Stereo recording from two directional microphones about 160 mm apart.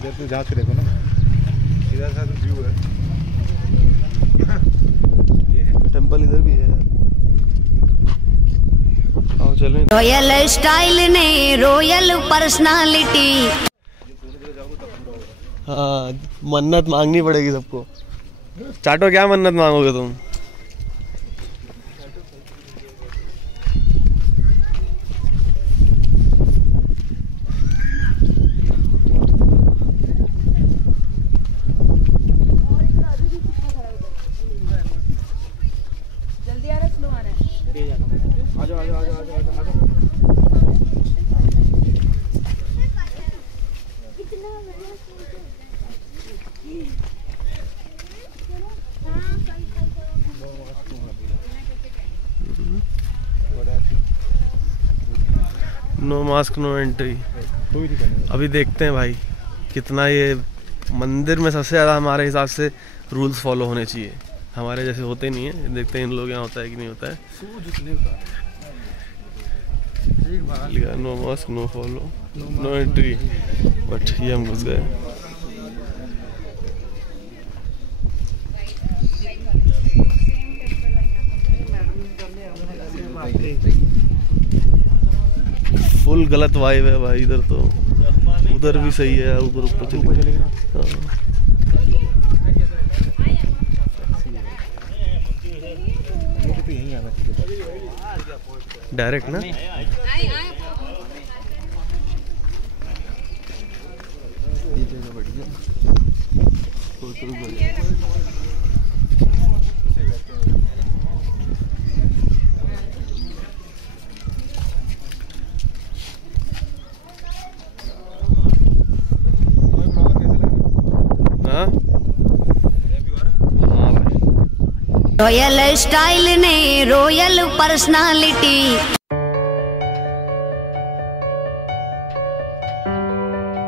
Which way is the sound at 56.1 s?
10° right (ahead or behind).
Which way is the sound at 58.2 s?
15° right (ahead or behind).